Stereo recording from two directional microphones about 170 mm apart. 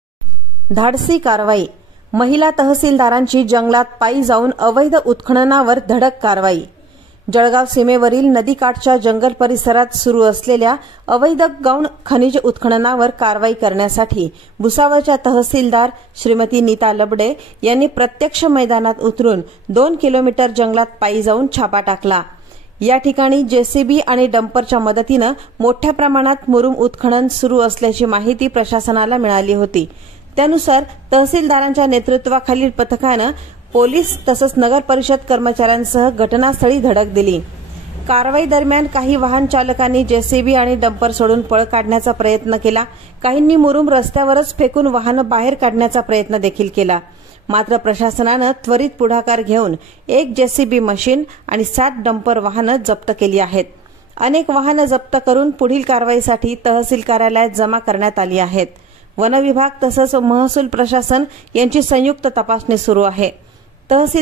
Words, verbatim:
धाडसी कारवाई. महिला तहसीलदारांची जंगलात पायी जाऊन अवैध उत्खननावर धडक कारवाई. जळगाव सीमेवरील नदीकाठच्या जंगल परिसरात सुरू असलेल्या अवैध गौण खनिज उत्खननावर कारवाई करण्यासाठी भुसावळच्या तहसीलदार श्रीमती नीता लबडे यांनी प्रत्यक्ष मैदानात उतरून दोन किलोमीटर जंगलात पायी जाऊन छापा टाकला. या ठिकाणी जेसीबी आणि डंपरच्या मदतीनं मोठ्या प्रमाणात मुरुम उत्खनन सुरू असल्याची माहिती प्रशासनाला मिळाली होती. त्यानुसार तहसीलदारांच्या नेतृत्वाखालील पथकानं पोलीस तसंच नगर परिषद कर्मचाऱ्यांसह घटनास्थळी धडक दिली. कारवाई दरम्यान काही वाहन चालकांनी जेसीबी आणि डंपर सोडून पळ काढण्याचा प्रयत्न केला. काहींनी मुरुम रस्त्यावरच फेकून वाहनं बाहेर काढण्याचा प्रयत्न देखील केला. मात्र प्रशासनानं त्वरित पुढाकार घेऊन एक जेसीबी मशीन आणि सात डंपर वाहनं जप्त केली आहेत. अनेक वाहनं जप्त करून पुढील कारवाईसाठी तहसील कार्यालयात जमा करण्यात आली आहेत. वन विभाग तसंच महसूल प्रशासन यांची संयुक्त तपासणी सुरू आहे. तहसील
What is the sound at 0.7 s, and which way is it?
A woman's voice, 25° right (ahead or behind).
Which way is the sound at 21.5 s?
35° right (ahead or behind).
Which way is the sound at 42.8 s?
35° right (ahead or behind).